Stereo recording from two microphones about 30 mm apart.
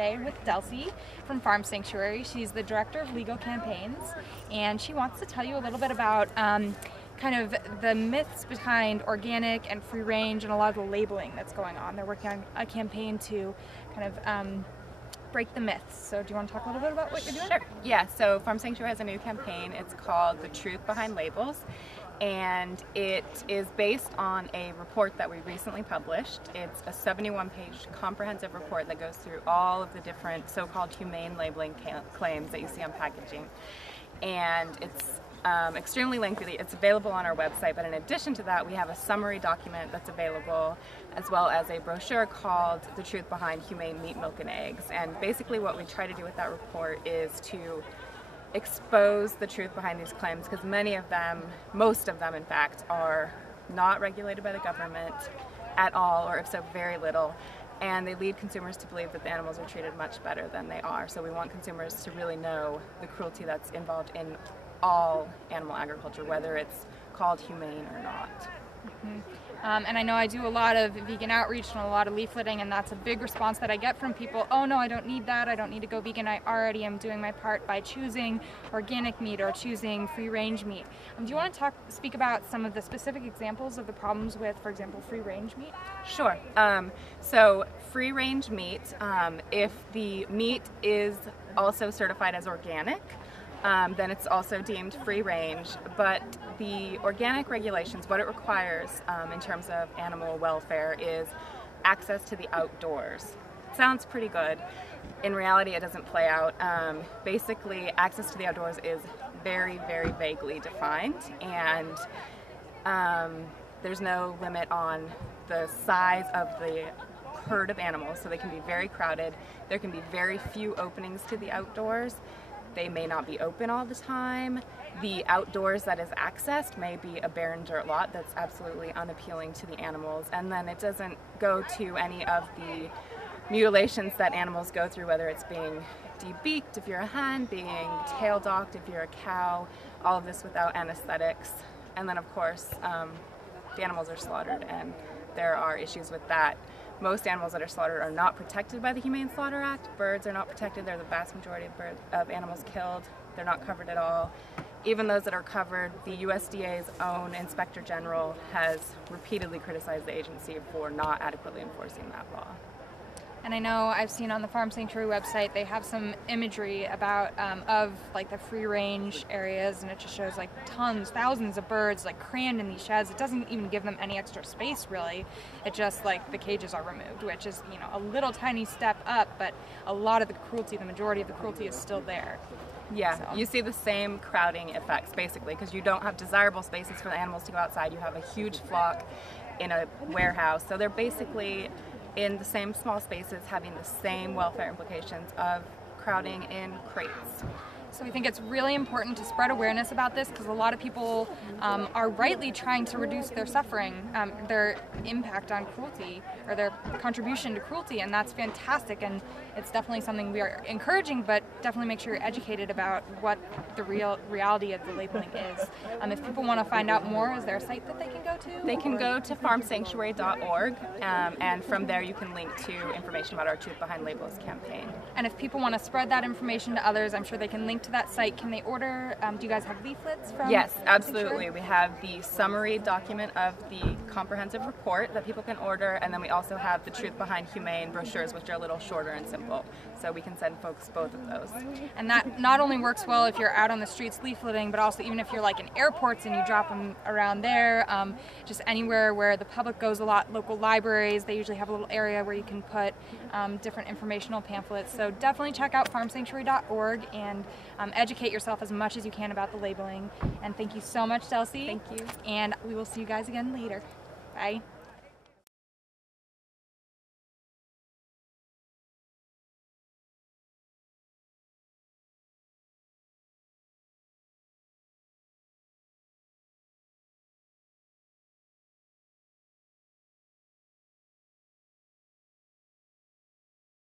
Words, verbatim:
Today with Delcy from Farm Sanctuary. She's the Director of Legal Campaigns, and she wants to tell you a little bit about um, kind of the myths behind organic and free range and a lot of the labeling that's going on. They're working on a campaign to kind of um, break the myths. So do you want to talk a little bit about what you're doing? Sure. Yeah, so Farm Sanctuary has a new campaign. It's called The Truth Behind Labels, and it is based on a report that we recently published. It's a seventy-one page comprehensive report that goes through all of the different so-called humane labeling claims that you see on packaging. And it's um, extremely lengthy. It's available on our website, but in addition to that, we have a summary document that's available, as well as a brochure called The Truth Behind Humane Meat, Milk, and Eggs. And basically what we try to do with that report is to expose the truth behind these claims, because many of them, most of them in fact, are not regulated by the government at all, or if so, very little, and they lead consumers to believe that the animals are treated much better than they are. So we want consumers to really know the cruelty that's involved in all animal agriculture, whether it's called humane or not. Mm-hmm. Um, and I know I do a lot of vegan outreach and a lot of leafleting, and that's a big response that I get from people. Oh no, I don't need that, I don't need to go vegan, I already am doing my part by choosing organic meat or choosing free range meat. Um, do you want to talk, speak about some of the specific examples of the problems with, for example, free range meat? Sure. Um, so free range meat, um, if the meat is also certified as organic, Um, then it's also deemed free range, but the organic regulations, what it requires um, in terms of animal welfare is access to the outdoors. Sounds pretty good. In reality, it doesn't play out. Um, basically, access to the outdoors is very, very vaguely defined, and um, there's no limit on the size of the herd of animals, so they can be very crowded. There can be very few openings to the outdoors. They may not be open all the time. The outdoors that is accessed may be a barren dirt lot that's absolutely unappealing to the animals. And then it doesn't go to any of the mutilations that animals go through, whether it's being debeaked if you're a hen, being tail docked if you're a cow, all of this without anesthetics. And then of course, um, the animals are slaughtered, and there are issues with that. Most animals that are slaughtered are not protected by the Humane Slaughter Act. Birds are not protected. They're the vast majority of, bird, of animals killed. They're not covered at all. Even those that are covered, the U S D A's own Inspector General has repeatedly criticized the agency for not adequately enforcing that law. And I know I've seen on the Farm Sanctuary website, they have some imagery about um, of like the free range areas, and it just shows like tons, thousands of birds like crammed in these sheds. It doesn't even give them any extra space really. It just like the cages are removed, which is, you know, a little tiny step up, but a lot of the cruelty, the majority of the cruelty is still there. Yeah, so you see the same crowding effects basically, because you don't have desirable spaces for the animals to go outside. You have a huge flock in a warehouse, so they're basically in the same small spaces, having the same welfare implications of crowding in crates. So we think it's really important to spread awareness about this, because a lot of people um, are rightly trying to reduce their suffering, um, their impact on cruelty, or their contribution to cruelty, and that's fantastic, and it's definitely something we are encouraging, but definitely make sure you're educated about what the real reality of the labeling is. Um, if people want to find out more, is there a site that they can go to? They can go to farm sanctuary dot org, um, and from there you can link to information about our Truth Behind Labels campaign. And if people want to spread that information to others, I'm sure they can link to that site. Can they order, um, do you guys have leaflets from? Yes, absolutely. We have the summary document of the comprehensive report that people can order, and then we also have the Truth Behind Humane brochures, which are a little shorter and simple. So we can send folks both of those. And that not only works well if you're out on the streets leafleting, but also even if you're like in airports and you drop them around there, um, just anywhere where the public goes a lot, local libraries, they usually have a little area where you can put um, different informational pamphlets. So definitely check out farm sanctuary dot org and um, educate yourself as much as you can about the labeling. And thank you so much, Delcy. Thank you. And we will see you guys again later. Bye.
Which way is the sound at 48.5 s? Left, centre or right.
Centre.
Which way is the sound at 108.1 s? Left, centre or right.
Centre.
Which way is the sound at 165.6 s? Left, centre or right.
Centre.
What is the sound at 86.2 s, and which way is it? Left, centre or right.
A woman's voice, centre.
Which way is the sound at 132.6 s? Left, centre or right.
Left.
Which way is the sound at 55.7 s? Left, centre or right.
Centre.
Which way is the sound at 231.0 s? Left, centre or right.
Centre.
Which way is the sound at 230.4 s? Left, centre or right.
Centre.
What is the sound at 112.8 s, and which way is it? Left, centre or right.
A woman's voice, centre.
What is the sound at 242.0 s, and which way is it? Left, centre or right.
Speech, centre.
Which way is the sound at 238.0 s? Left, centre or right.
Centre.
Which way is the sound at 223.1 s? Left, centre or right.
Centre.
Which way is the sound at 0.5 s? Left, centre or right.
Centre.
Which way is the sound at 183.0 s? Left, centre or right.
Centre.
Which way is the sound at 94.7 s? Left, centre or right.
Centre.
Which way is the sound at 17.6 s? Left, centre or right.
Centre.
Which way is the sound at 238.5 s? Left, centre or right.
Centre.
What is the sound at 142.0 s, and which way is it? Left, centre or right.
Speech, centre.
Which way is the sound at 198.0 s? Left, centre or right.
Centre.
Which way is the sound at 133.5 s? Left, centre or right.
Centre.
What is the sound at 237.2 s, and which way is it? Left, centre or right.
Speech, centre.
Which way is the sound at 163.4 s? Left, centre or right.
Centre.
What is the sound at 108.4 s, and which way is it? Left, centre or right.
A woman's voice, centre.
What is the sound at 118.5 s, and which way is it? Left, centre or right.
Speech, centre.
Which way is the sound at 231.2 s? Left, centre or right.
Centre.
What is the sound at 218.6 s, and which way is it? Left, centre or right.
A woman's voice, centre.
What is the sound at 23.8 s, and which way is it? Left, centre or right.
A woman's voice, centre.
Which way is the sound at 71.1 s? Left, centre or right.
Centre.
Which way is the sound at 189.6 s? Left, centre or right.
Centre.